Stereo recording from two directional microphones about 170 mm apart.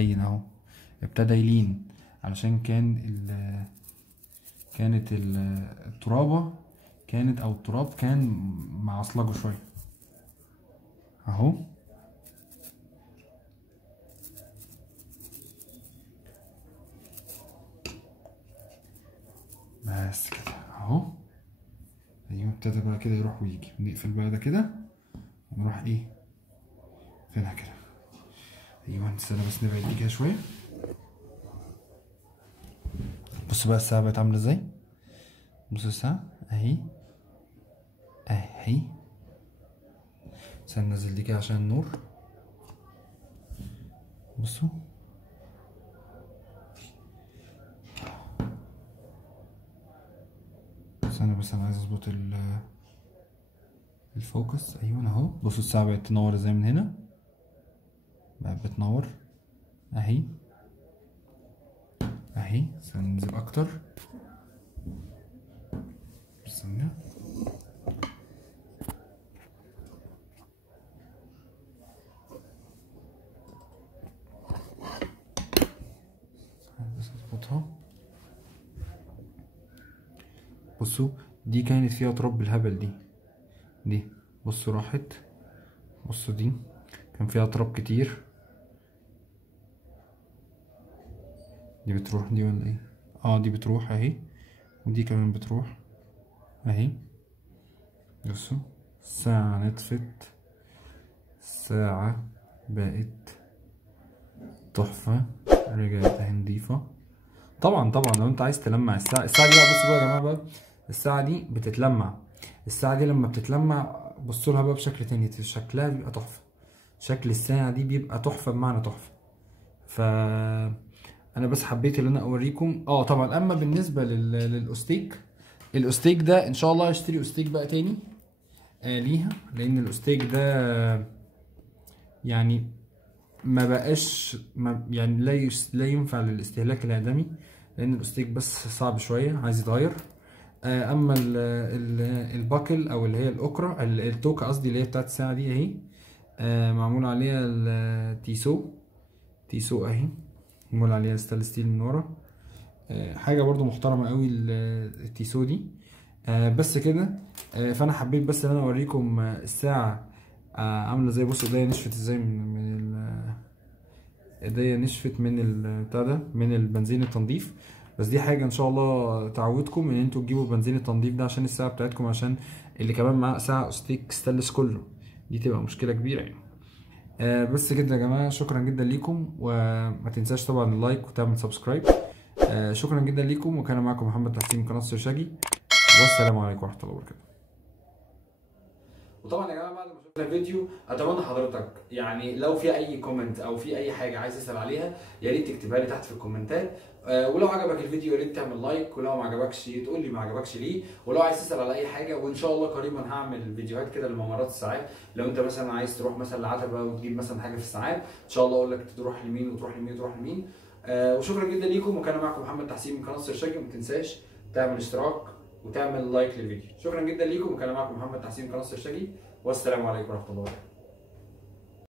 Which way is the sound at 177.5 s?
15° right (ahead or behind).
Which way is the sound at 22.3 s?
50° left (ahead or behind).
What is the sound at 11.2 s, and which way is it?
Speech, 50° left (ahead or behind).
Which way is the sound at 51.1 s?
40° left (ahead or behind).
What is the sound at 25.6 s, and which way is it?
Speech, 50° left (ahead or behind).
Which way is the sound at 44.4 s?
40° left (ahead or behind).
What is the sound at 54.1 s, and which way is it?
Speech, 45° left (ahead or behind).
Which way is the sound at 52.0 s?
45° left (ahead or behind).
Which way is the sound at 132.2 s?
15° right (ahead or behind).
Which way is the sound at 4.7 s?
40° left (ahead or behind).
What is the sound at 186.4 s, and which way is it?
Speech, 15° right (ahead or behind).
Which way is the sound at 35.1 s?
40° left (ahead or behind).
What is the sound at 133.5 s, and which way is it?
Speech, 15° right (ahead or behind).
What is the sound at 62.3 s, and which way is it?
Drawer open or close, 50° left (ahead or behind).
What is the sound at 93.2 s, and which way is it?
Speech, 50° right (ahead or behind).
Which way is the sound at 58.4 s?
40° left (ahead or behind).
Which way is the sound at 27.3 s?
45° left (ahead or behind).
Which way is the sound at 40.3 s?
45° left (ahead or behind).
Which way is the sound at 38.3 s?
40° left (ahead or behind).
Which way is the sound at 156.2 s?
15° right (ahead or behind).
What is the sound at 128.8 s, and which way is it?
Speech, 25° right (ahead or behind).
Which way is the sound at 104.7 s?
15° right (ahead or behind).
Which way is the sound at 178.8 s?
15° right (ahead or behind).